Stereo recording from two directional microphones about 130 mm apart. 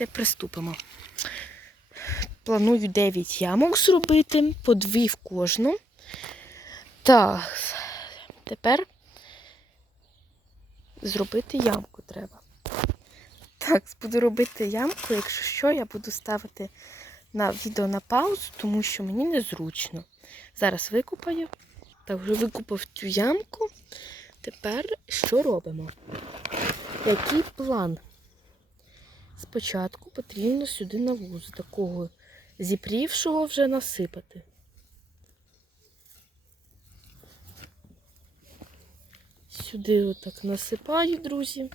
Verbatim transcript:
Приступимо. Планую дев'ять ямок зробити, по дві в кожну. Так, тепер зробити ямку треба. Так, буду робити ямку, якщо що, я буду ставити на відео на паузу, тому що мені незручно. Зараз викопаю. Так, вже викопав цю ямку. Тепер що робимо? Який план? Спочатку потрібно сюди навозу, такого зіпрівшого вже насипати. Сюди отак насипаю, друзі.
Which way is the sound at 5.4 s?
20° left (ahead or behind).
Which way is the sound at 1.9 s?
20° left (ahead or behind).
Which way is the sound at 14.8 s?
10° left (ahead or behind).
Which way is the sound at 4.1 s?
55° left (ahead or behind).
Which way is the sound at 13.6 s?
25° left (ahead or behind).